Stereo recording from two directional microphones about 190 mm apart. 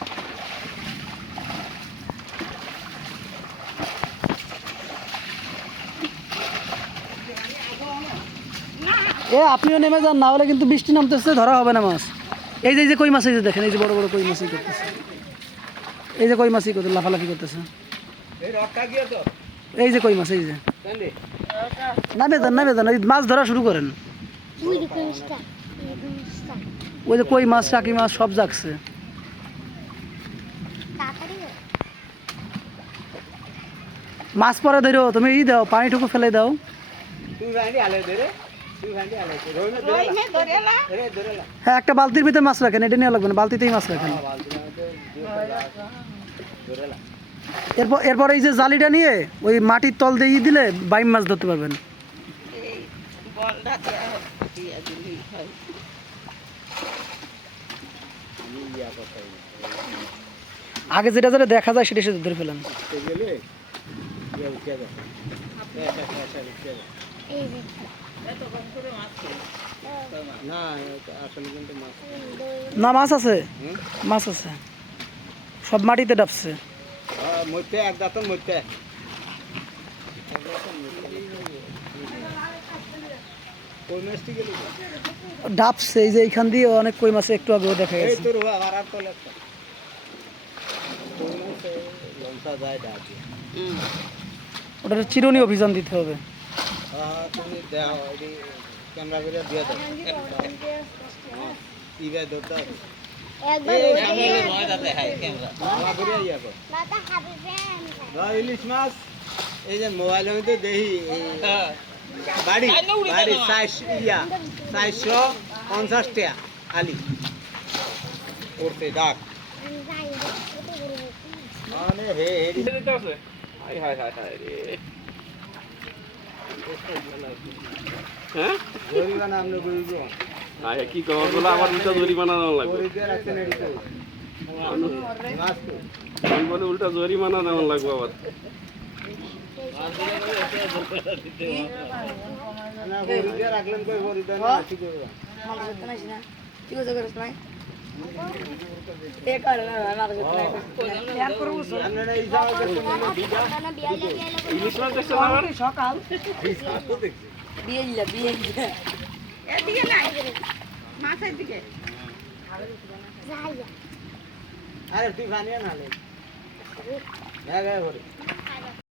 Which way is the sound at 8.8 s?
30° right (ahead or behind).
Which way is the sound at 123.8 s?
40° right (ahead or behind).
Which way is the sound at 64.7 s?
80° right.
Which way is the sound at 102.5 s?
70° right (ahead or behind).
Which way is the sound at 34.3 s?
10° right (ahead or behind).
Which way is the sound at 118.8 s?
70° right (ahead or behind).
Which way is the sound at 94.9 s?
10° right (ahead or behind).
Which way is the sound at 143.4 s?
60° right (ahead or behind).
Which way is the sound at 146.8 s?
5° left (ahead or behind).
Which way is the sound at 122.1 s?
65° right (ahead or behind).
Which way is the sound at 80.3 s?
20° left (ahead or behind).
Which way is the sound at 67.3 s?
50° right (ahead or behind).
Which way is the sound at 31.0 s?
15° left (ahead or behind).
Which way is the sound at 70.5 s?
75° right (ahead or behind).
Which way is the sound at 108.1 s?
75° right (ahead or behind).